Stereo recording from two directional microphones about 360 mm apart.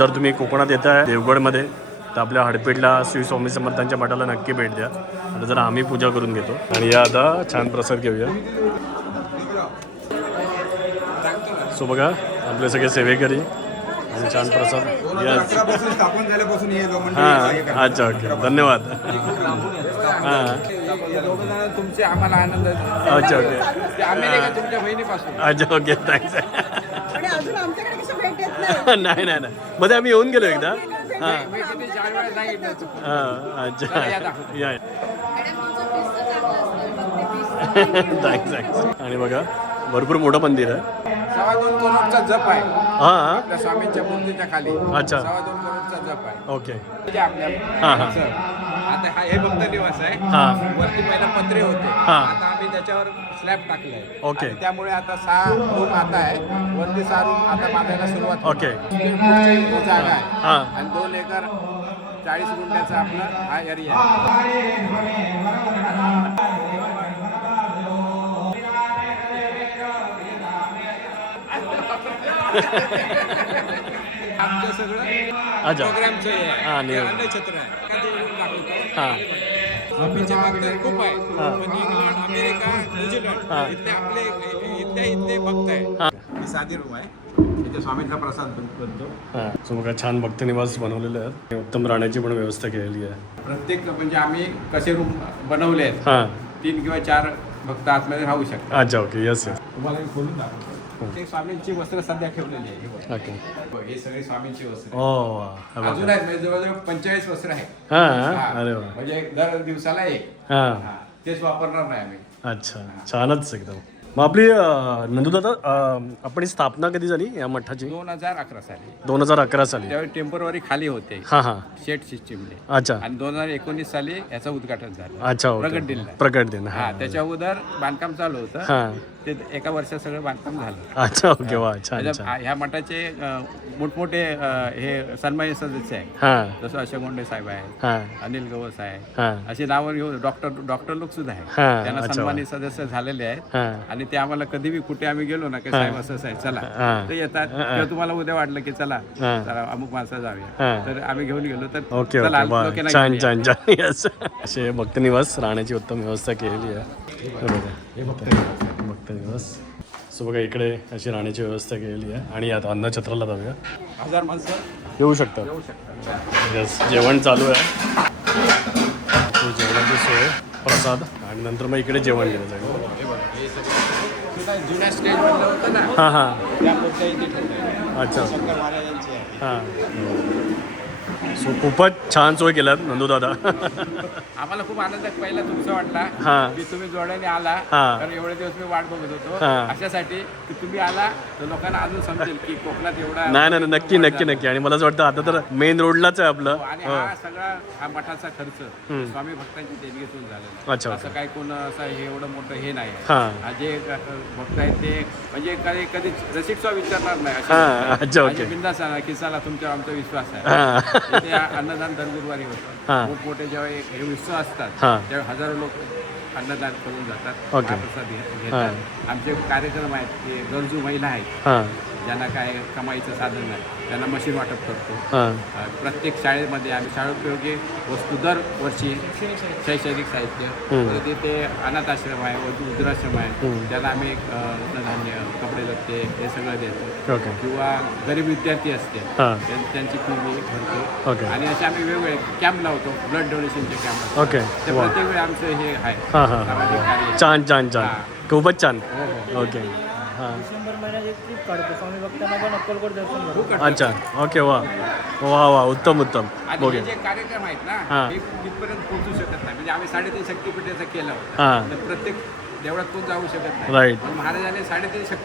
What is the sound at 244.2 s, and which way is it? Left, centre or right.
Speech, centre.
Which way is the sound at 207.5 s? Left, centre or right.
Centre.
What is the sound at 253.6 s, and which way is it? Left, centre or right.
Speech, centre.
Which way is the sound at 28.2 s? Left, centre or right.
Centre.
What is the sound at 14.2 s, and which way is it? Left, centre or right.
Speech, centre.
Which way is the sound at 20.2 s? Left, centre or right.
Centre.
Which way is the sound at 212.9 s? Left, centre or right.
Centre.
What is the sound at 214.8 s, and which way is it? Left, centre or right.
Speech, centre.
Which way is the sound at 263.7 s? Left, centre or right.
Centre.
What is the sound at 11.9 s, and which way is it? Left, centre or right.
Speech, centre.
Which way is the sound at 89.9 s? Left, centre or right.
Centre.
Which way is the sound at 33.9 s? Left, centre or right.
Centre.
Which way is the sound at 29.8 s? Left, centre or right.
Centre.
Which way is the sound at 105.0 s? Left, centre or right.
Centre.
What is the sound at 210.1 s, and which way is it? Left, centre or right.
Speech, centre.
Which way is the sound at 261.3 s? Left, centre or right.
Centre.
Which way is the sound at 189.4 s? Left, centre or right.
Centre.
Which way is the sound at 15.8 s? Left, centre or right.
Left.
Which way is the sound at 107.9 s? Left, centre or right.
Centre.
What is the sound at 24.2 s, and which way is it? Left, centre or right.
A man's voice, centre.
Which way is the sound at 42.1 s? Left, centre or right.
Centre.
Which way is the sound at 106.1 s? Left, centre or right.
Right.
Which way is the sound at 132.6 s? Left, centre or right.
Centre.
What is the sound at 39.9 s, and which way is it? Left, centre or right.
A man's voice, centre.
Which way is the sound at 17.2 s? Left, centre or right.
Centre.